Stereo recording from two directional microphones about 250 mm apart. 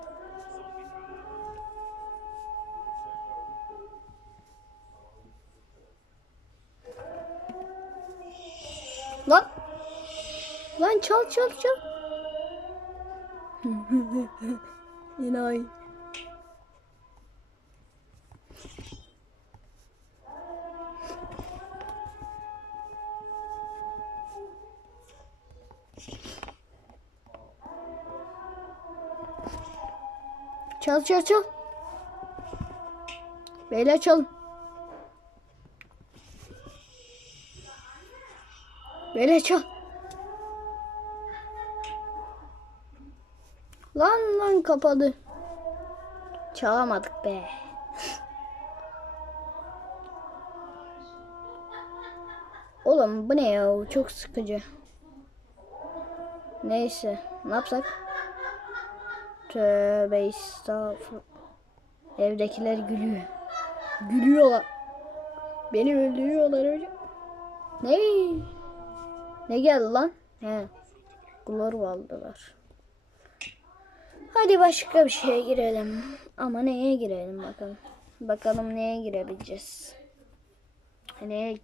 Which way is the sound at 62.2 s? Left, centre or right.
Centre.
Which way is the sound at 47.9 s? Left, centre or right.
Centre.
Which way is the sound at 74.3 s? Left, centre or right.
Centre.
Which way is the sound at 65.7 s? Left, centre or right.
Centre.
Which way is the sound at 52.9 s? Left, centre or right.
Centre.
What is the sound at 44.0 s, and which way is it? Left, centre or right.
A woman's voice, centre.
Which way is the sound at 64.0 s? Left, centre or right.
Centre.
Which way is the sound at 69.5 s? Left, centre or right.
Centre.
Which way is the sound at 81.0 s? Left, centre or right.
Centre.